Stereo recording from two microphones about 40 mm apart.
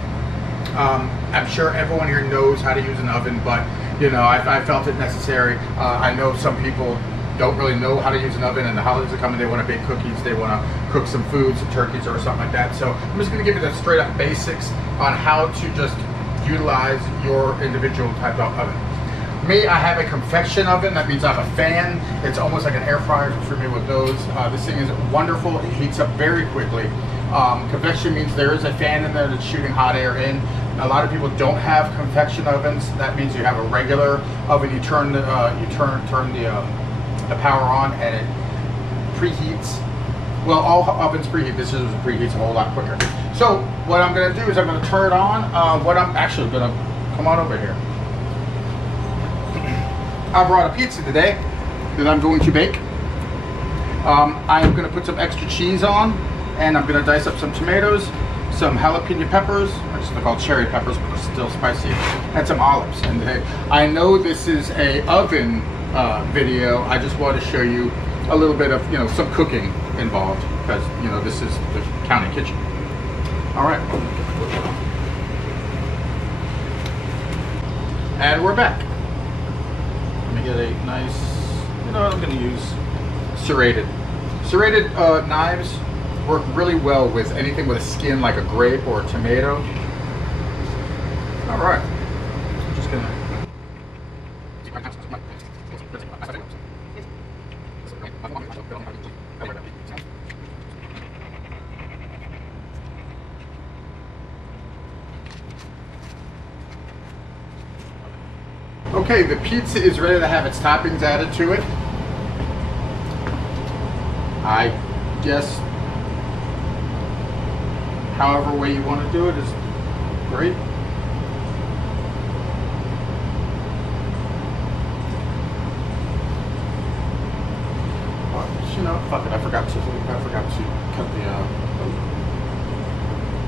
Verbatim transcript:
Um, I'm sure everyone here knows how to use an oven, but you know, I, I felt it necessary. Uh, I know some people don't really know how to use an oven, and the holidays are coming, they want to bake cookies, they want to cook some foods, some turkeys or something like that. So I'm just going to give you the straight up basics on how to just utilize your individual type of oven. Me, I have a convection oven. That means I have a fan. It's almost like an air fryer for me with those. Uh, this thing is wonderful. It heats up very quickly. Um, convection means there is a fan in there that's shooting hot air in. A lot of people don't have convection ovens. That means you have a regular oven. You turn the uh, you turn turn the uh, the power on, and it preheats. Well, all ovens preheat. This is preheats a whole lot quicker. So what I'm going to do is I'm going to turn it on. Uh, what I'm actually going to come on over here. I brought a pizza today that I'm going to bake. Um, I'm going to put some extra cheese on, and I'm going to dice up some tomatoes, some jalapeno peppers, which they're called cherry peppers, but they're still spicy, and some olives. And hey, I know this is a oven uh, video. I just want to show you a little bit of, you know, some cooking involved, because, you know, this is the county kitchen. All right. And we're back. Let me get a nice, you know what I'm going to use? Serrated. Serrated uh, knives work really well with anything with a skin like a grape or a tomato. All right. I'm just going to. Okay, the pizza is ready to have its toppings added to it. I guess however way you want to do it is great. Oh, you know, fuck it, I forgot to I forgot to cut the uh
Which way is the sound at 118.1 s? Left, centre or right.
Right.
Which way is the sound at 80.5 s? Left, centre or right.
Centre.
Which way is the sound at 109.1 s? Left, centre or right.
Centre.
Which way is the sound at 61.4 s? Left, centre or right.
Centre.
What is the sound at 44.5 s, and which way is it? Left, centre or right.
Speech, centre.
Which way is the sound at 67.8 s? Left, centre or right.
Centre.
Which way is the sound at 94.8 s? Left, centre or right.
Centre.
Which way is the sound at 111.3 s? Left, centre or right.
Centre.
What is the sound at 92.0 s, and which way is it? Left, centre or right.
Vehicle, right.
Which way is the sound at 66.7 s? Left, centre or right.
Centre.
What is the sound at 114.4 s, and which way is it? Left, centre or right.
Speech, centre.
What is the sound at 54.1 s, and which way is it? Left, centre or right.
Speech, centre.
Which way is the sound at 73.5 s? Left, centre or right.
Right.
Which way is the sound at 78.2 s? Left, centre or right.
Centre.